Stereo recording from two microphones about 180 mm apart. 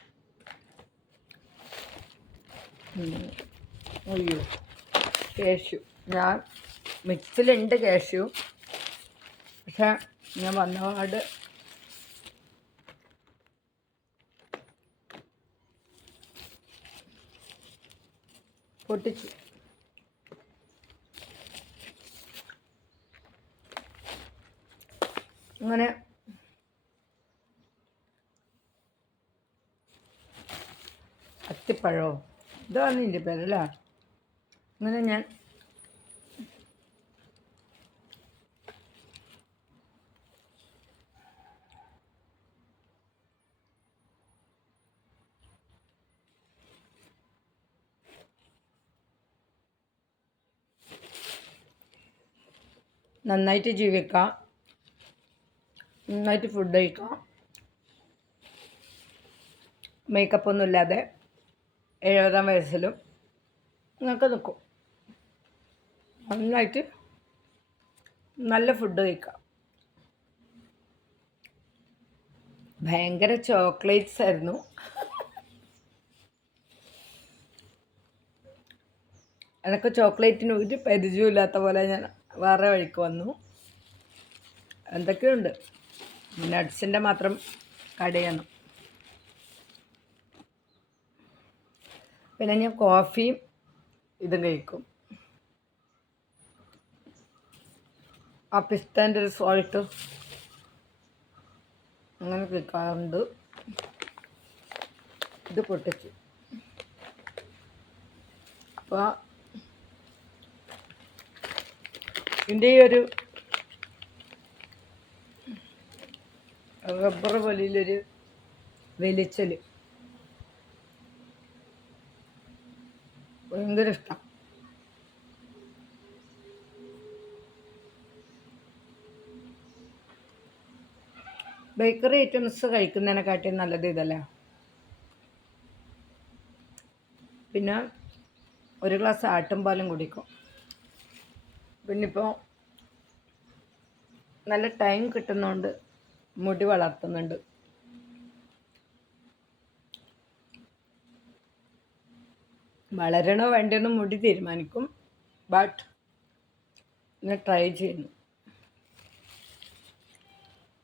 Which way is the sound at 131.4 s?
15° right (ahead or behind).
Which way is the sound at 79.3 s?
15° right (ahead or behind).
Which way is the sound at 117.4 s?
15° right (ahead or behind).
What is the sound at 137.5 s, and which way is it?
Speech, 15° right (ahead or behind).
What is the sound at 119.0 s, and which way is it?
Speech, 20° right (ahead or behind).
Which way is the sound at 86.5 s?
15° right (ahead or behind).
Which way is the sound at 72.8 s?
15° right (ahead or behind).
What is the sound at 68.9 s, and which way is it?
Speech, 15° right (ahead or behind).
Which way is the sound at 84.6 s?
15° right (ahead or behind).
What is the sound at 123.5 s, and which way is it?
Speech, 15° right (ahead or behind).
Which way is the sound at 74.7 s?
15° right (ahead or behind).